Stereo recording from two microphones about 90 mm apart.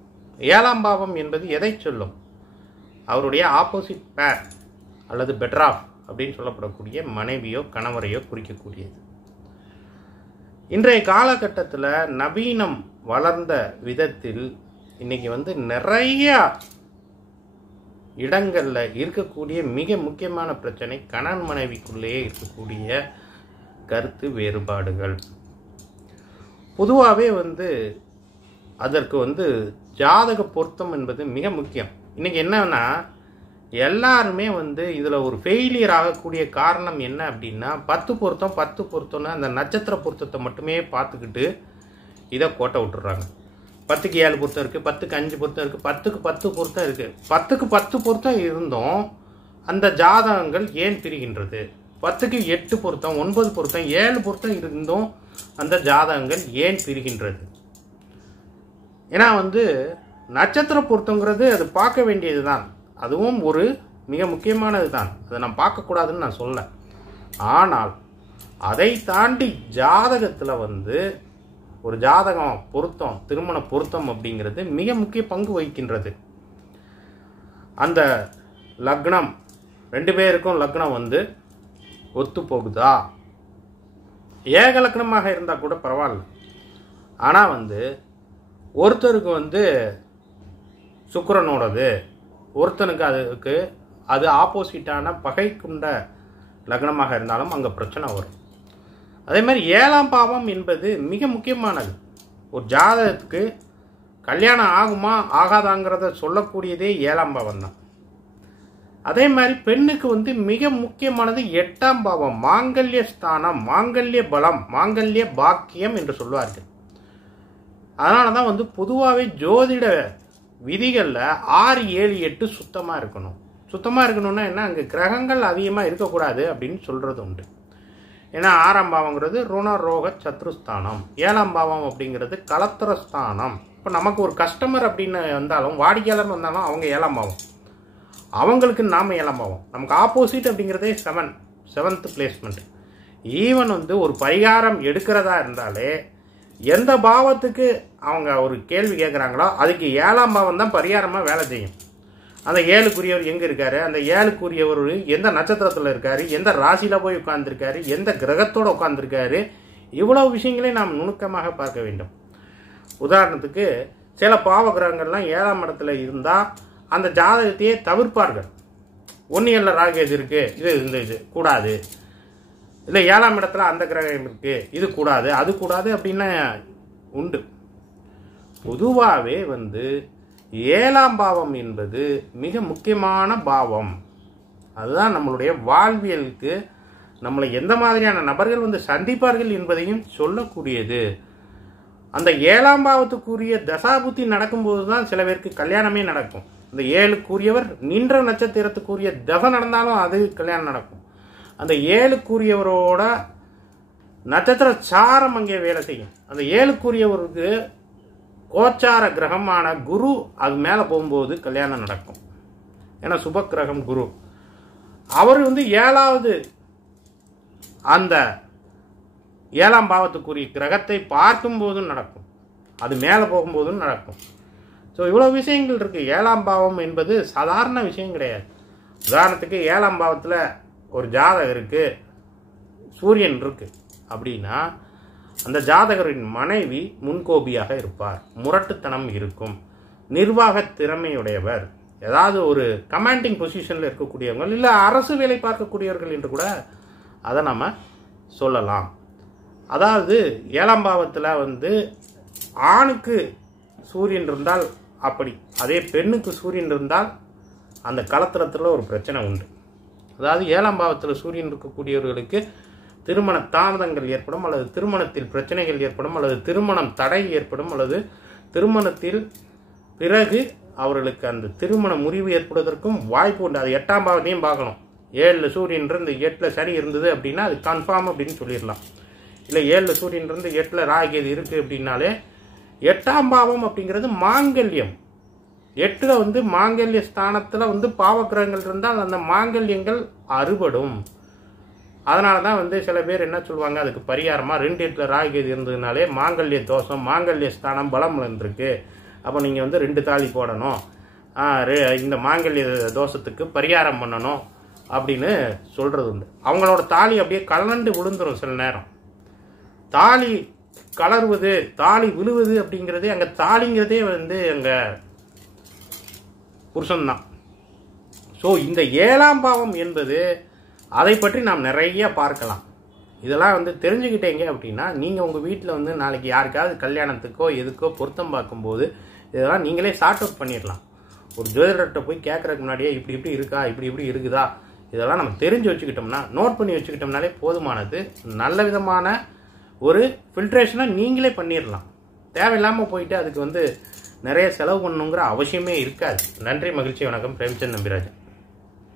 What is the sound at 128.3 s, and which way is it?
Speech, 15° right (ahead or behind).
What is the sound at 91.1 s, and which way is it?
Speech, 20° right (ahead or behind).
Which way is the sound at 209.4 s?
20° right (ahead or behind).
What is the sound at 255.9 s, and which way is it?
Speech, 25° right (ahead or behind).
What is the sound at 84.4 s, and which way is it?
Speech, 15° right (ahead or behind).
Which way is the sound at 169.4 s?
20° right (ahead or behind).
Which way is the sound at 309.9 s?
15° right (ahead or behind).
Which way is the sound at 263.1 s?
20° right (ahead or behind).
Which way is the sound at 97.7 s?
15° right (ahead or behind).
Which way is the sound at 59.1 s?
10° right (ahead or behind).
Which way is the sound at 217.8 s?
20° right (ahead or behind).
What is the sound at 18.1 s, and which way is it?
Speech, 15° right (ahead or behind).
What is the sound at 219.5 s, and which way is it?
Speech, 20° right (ahead or behind).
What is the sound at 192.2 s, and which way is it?
Speech, 20° right (ahead or behind).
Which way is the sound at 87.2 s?
15° right (ahead or behind).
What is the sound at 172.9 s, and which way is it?
A man's voice, 20° right (ahead or behind).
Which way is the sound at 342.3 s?
15° right (ahead or behind).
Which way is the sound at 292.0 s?
20° right (ahead or behind).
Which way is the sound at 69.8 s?
20° right (ahead or behind).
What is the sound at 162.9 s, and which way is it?
A man's voice, 20° right (ahead or behind).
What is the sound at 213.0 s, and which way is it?
Speech, 15° right (ahead or behind).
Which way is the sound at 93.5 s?
5° right (ahead or behind).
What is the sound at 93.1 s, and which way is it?
Speech, 15° right (ahead or behind).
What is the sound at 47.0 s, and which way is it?
Speech, 15° right (ahead or behind).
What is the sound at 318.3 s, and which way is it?
Speech, 20° right (ahead or behind).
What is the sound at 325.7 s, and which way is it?
Speech, 20° right (ahead or behind).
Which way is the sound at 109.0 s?
20° right (ahead or behind).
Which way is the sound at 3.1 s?
15° right (ahead or behind).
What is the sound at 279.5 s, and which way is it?
A man's voice, 20° right (ahead or behind).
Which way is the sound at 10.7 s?
10° right (ahead or behind).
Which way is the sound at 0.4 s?
10° right (ahead or behind).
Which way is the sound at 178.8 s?
15° right (ahead or behind).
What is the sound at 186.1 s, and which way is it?
Speech, 25° right (ahead or behind).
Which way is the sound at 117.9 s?
5° right (ahead or behind).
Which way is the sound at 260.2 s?
10° right (ahead or behind).